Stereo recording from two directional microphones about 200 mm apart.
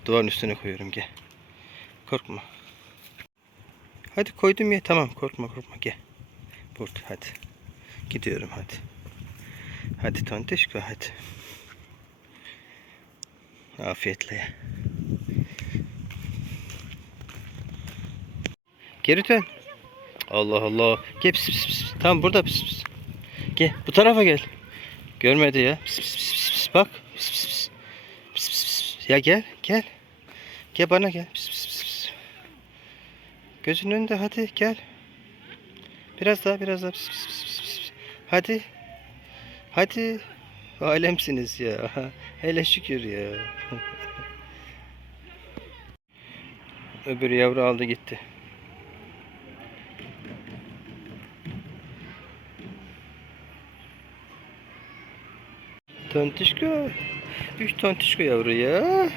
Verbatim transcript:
Duvarın üstüne koyuyorum, gel. Korkma. Hadi koydum ya, tamam, korkma korkma, gel. Burada hadi. Gidiyorum hadi. Hadi Tonteşko hadi. Afiyetle ya. Geri dön. Allah Allah. Gel pis pis pis. Tamam burada pis pis. Gel bu tarafa gel. Görmedi ya. Pis pis pis pis. Bak. Pis pis pis. Pis pis pis. Ya gel gel. Gel bana gel. Pis pis pis pis. Gözünün önünde hadi gel. Biraz daha biraz daha. Pis pis pis pis. Hadi. Hadi. Alemsiniz ya. Hele şükür ya. Öbür yavru aldı gitti. Tontişko. Üç tontişko yavru ya.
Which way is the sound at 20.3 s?
20° left (ahead or behind).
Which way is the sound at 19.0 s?
20° left (ahead or behind).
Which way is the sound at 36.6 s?
20° left (ahead or behind).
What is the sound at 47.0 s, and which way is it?
Speech, 15° left (ahead or behind).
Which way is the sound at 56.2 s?
15° left (ahead or behind).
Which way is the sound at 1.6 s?
10° left (ahead or behind).